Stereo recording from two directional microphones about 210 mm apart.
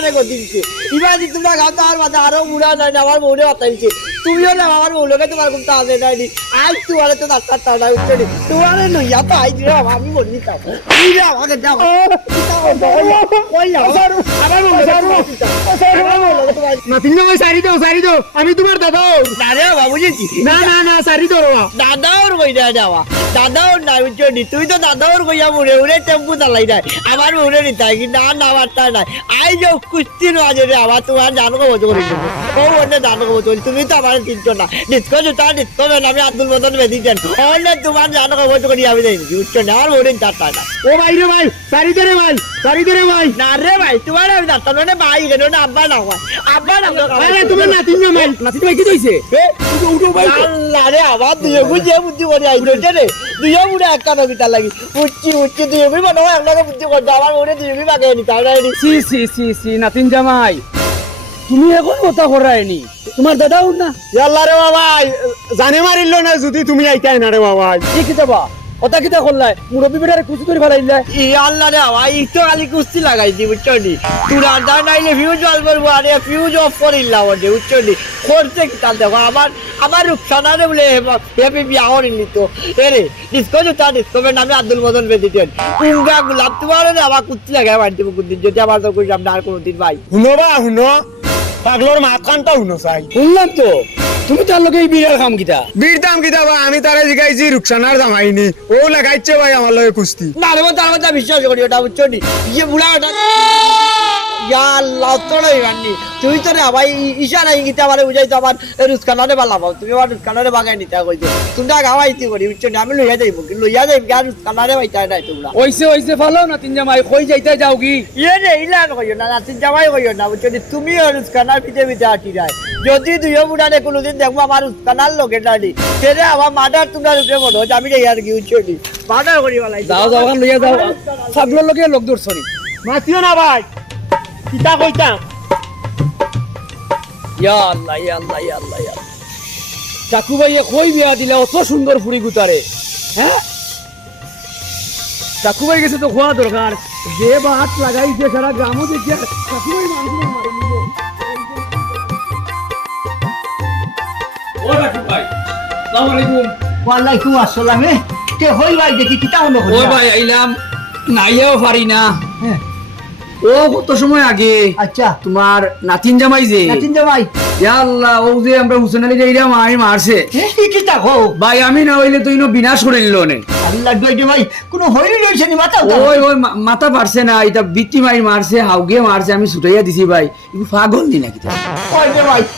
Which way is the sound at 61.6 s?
10° left (ahead or behind).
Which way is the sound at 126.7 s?
40° left (ahead or behind).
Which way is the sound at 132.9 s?
30° left (ahead or behind).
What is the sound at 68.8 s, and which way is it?
A man's voice, 35° left (ahead or behind).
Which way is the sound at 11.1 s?
35° left (ahead or behind).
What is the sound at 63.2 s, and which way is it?
A man's voice, 35° left (ahead or behind).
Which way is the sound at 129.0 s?
5° left (ahead or behind).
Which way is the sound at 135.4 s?
Centre (ahead or behind).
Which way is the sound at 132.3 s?
Centre (ahead or behind).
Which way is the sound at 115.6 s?
60° left (ahead or behind).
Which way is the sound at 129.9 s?
55° left (ahead or behind).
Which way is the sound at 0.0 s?
45° left (ahead or behind).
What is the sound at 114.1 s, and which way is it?
Speech, 15° left (ahead or behind).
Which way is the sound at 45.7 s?
40° left (ahead or behind).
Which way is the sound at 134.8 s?
25° left (ahead or behind).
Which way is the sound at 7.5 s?
50° left (ahead or behind).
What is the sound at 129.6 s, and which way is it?
Speech, 10° right (ahead or behind).